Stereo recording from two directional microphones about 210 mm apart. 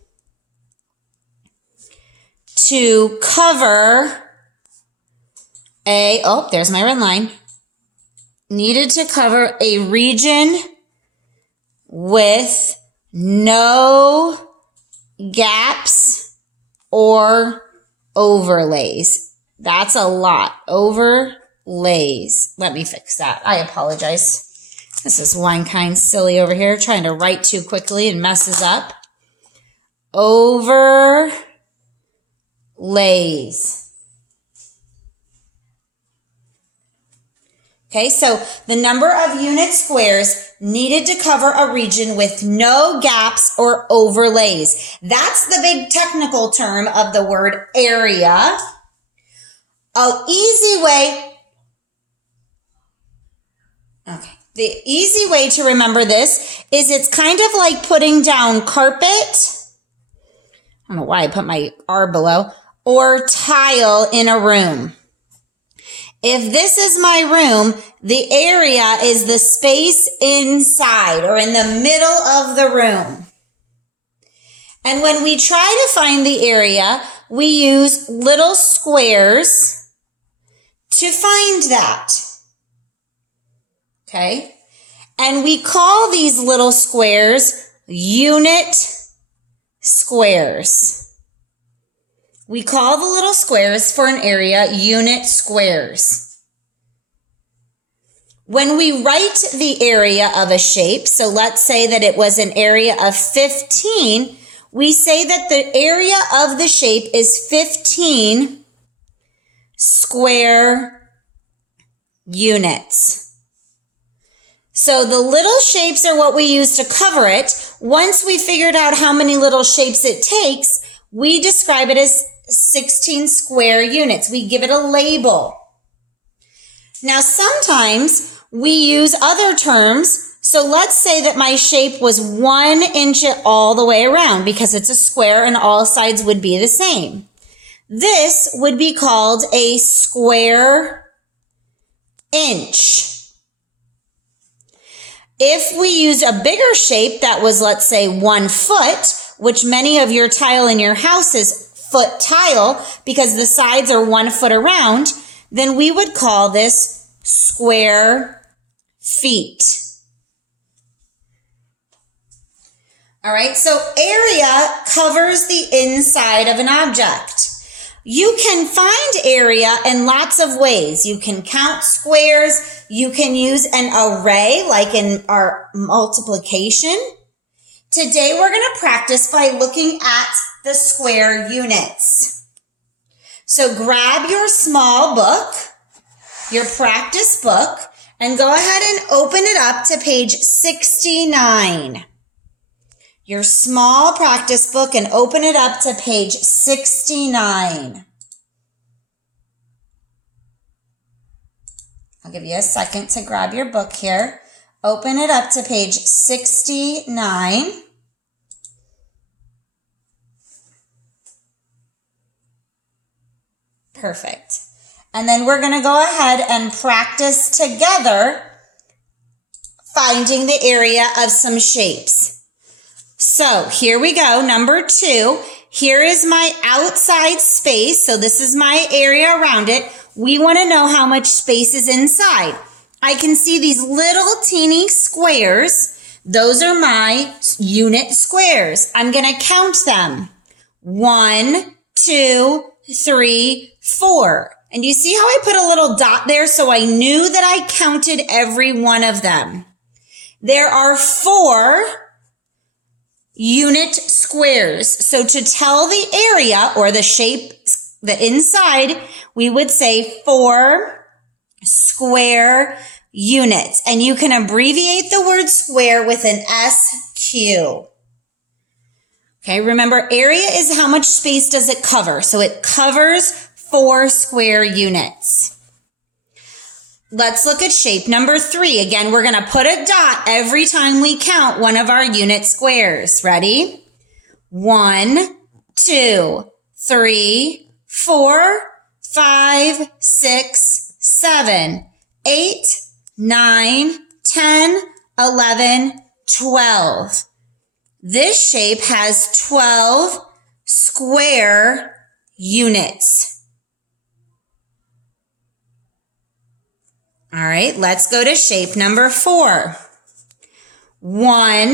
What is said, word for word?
to cover a, oh, there's my red line, needed to cover a region with no gaps or overlays. That's a lot. Overlays. Let me fix that. I apologize. This is one kind silly over here, trying to write too quickly and messes up. Overlays. Okay, so the number of unit squares needed to cover a region with no gaps or overlays. That's the big technical term of the word area. An easy way, okay, the easy way to remember this is it's kind of like putting down carpet. I don't know why I put my R below, or tile in a room. If this is my room, the area is the space inside or in the middle of the room. And when we try to find the area, we use little squares to find that. Okay? And we call these little squares unit squares. We call the little squares for an area unit squares. When we write the area of a shape, so let's say that it was an area of fifteen, we say that the area of the shape is fifteen square units. So the little shapes are what we use to cover it. Once we figured out how many little shapes it takes, we describe it as sixteen square units. We give it a label. Now, sometimes we use other terms. So let's say that my shape was one inch all the way around because it's a square and all sides would be the same. This would be called a square inch. If we use a bigger shape that was, let's say, one foot, which many of your tile in your house is foot tile because the sides are one foot around, then we would call this square feet. All right, so area covers the inside of an object. You can find area in lots of ways. You can count squares. You can use an array, like in our multiplication. Today, we're going to practice by looking at the square units. So grab your small book, your practice book, and go ahead and open it up to page sixty-nine. Your small practice book and open it up to page sixty-nine. I'll give you a second to grab your book here. Open it up to page sixty-nine. Perfect. And then we're going to go ahead and practice together finding the area of some shapes. So here we go. Number two, here is my outside space. So this is my area around it. We want to know how much space is inside. I can see these little teeny squares. Those are my unit squares. I'm going to count them. One, two, three, four. And you see how I put a little dot there so I knew that I counted every one of them. There are four unit squares. So to tell the area or the shape, the inside, we would say four square units. And you can abbreviate the word square with an S Q. Okay, remember area is how much space does it cover? So it covers four square units. Let's look at shape number three. Again, we're going to put a dot every time we count one of our unit squares. Ready? One, two, three, four, five, six, seven, eight, nine, ten, eleven, twelve. This shape has twelve square units. All right, let's go to shape number four. One,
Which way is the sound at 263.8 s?
35° right (ahead or behind).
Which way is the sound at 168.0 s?
30° right (ahead or behind).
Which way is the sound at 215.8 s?
10° right (ahead or behind).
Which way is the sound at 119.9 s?
25° right (ahead or behind).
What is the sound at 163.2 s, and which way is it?
A woman's voice, 45° right (ahead or behind).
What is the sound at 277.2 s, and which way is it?
A woman's voice, 40° right (ahead or behind).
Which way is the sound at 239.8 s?
35° right (ahead or behind).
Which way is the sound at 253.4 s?
40° right (ahead or behind).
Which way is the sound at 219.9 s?
20° right (ahead or behind).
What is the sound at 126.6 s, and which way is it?
A woman's voice, 40° right (ahead or behind).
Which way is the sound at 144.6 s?
30° right (ahead or behind).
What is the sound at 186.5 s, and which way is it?
A woman's voice, 40° right (ahead or behind).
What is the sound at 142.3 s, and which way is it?
A woman's voice, 30° right (ahead or behind).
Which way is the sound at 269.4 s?
35° right (ahead or behind).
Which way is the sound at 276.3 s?
35° right (ahead or behind).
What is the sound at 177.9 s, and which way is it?
A woman's voice, 45° right (ahead or behind).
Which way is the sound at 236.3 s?
50° right (ahead or behind).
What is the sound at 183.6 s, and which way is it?
Speech, 35° right (ahead or behind).